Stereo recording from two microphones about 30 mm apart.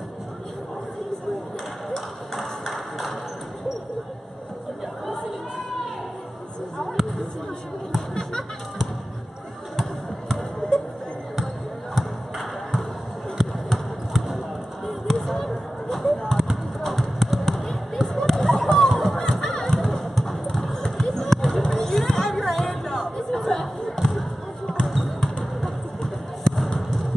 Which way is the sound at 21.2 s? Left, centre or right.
Centre.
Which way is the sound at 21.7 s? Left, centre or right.
Centre.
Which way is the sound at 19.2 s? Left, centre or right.
Centre.